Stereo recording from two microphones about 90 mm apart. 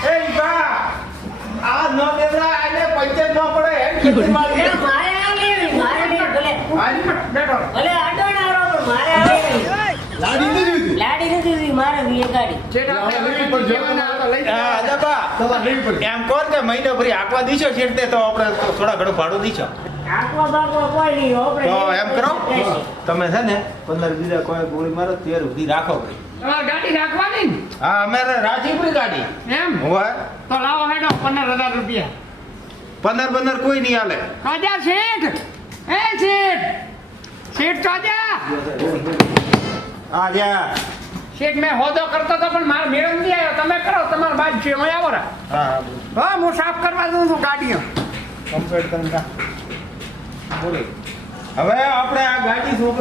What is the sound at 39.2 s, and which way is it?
Fireworks, 5° left (ahead or behind).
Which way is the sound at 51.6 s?
5° left (ahead or behind).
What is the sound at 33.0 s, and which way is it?
A man's voice, centre (ahead or behind).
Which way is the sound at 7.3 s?
Centre (ahead or behind).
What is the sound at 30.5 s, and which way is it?
A man's voice, 20° left (ahead or behind).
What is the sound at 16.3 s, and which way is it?
A man's voice, 5° right (ahead or behind).